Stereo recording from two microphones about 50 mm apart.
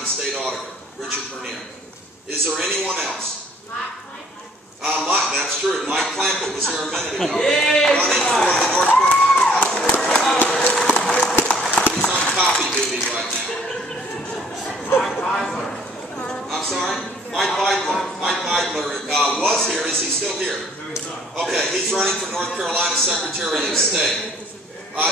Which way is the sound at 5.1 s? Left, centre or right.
Centre.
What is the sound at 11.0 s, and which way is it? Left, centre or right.
Applause, centre.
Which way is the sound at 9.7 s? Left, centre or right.
Centre.